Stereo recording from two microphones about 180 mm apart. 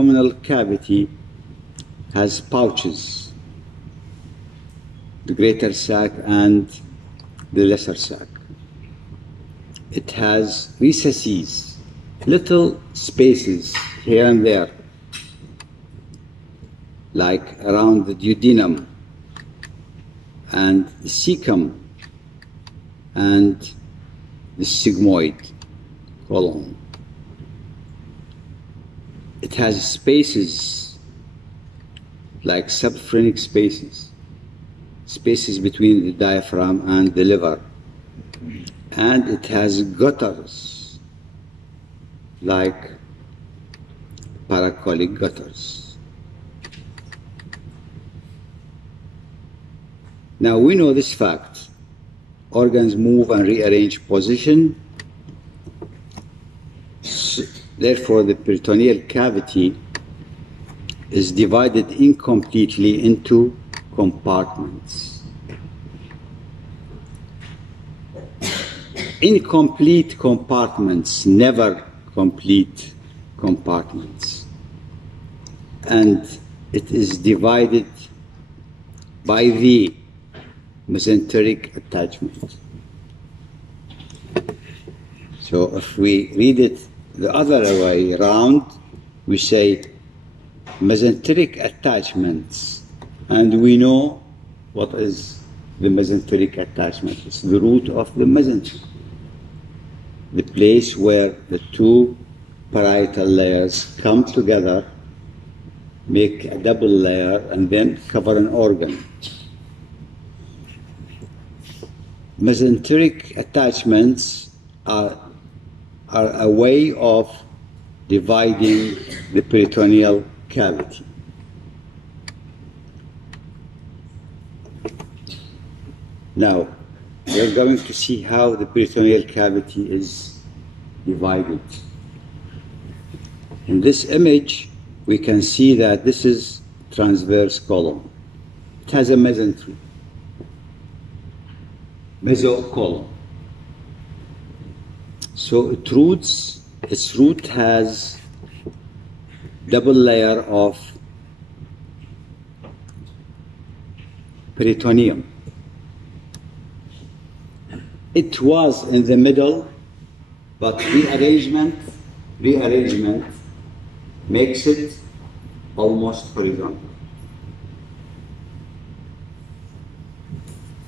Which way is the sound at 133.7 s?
30° right (ahead or behind).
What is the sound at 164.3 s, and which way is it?
A man's voice, 25° right (ahead or behind).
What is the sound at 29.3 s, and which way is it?
Speech, 30° right (ahead or behind).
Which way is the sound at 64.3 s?
30° right (ahead or behind).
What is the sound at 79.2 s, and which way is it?
A man's voice, 30° right (ahead or behind).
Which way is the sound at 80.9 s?
30° right (ahead or behind).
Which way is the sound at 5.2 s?
30° right (ahead or behind).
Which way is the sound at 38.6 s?
30° right (ahead or behind).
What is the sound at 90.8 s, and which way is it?
Speech, 35° right (ahead or behind).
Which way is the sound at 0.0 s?
30° right (ahead or behind).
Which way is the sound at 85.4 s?
35° right (ahead or behind).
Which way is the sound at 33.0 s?
30° right (ahead or behind).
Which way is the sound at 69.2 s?
30° right (ahead or behind).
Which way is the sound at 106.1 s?
35° right (ahead or behind).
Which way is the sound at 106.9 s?
35° right (ahead or behind).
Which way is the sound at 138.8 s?
30° right (ahead or behind).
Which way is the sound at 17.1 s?
30° right (ahead or behind).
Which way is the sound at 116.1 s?
35° right (ahead or behind).